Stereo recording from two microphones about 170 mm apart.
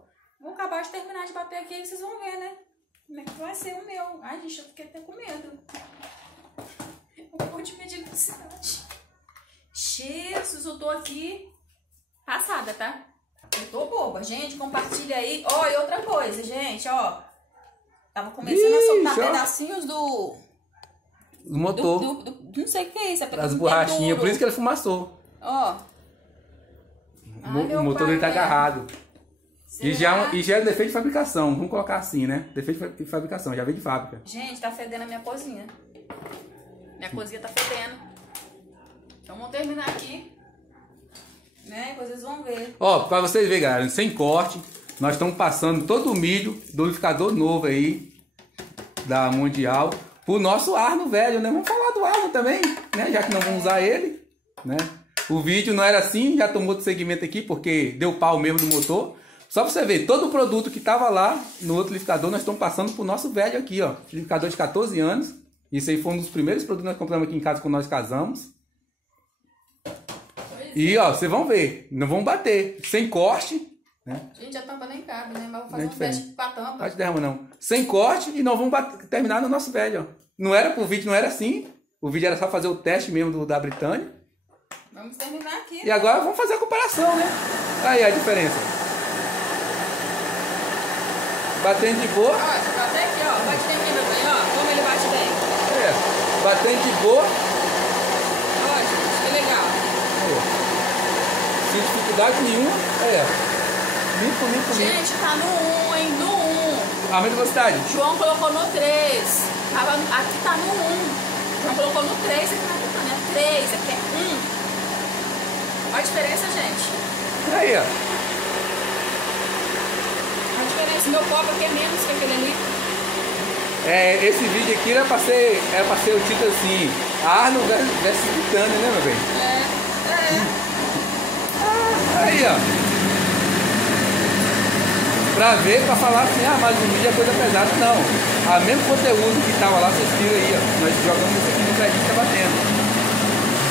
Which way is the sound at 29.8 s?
5° left (ahead or behind).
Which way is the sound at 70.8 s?
5° right (ahead or behind).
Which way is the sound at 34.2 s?
Centre (ahead or behind).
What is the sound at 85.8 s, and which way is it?
Speech, 5° left (ahead or behind).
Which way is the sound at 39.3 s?
10° left (ahead or behind).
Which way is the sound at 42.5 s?
Centre (ahead or behind).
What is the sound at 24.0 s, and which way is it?
Speech, centre (ahead or behind).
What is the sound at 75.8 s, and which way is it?
Speech, centre (ahead or behind).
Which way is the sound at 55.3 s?
5° right (ahead or behind).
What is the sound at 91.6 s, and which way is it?
Speech, 5° right (ahead or behind).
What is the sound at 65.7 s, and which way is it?
Speech, centre (ahead or behind).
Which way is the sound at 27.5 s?
Centre (ahead or behind).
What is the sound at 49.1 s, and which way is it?
Speech, 5° left (ahead or behind).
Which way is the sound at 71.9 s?
5° right (ahead or behind).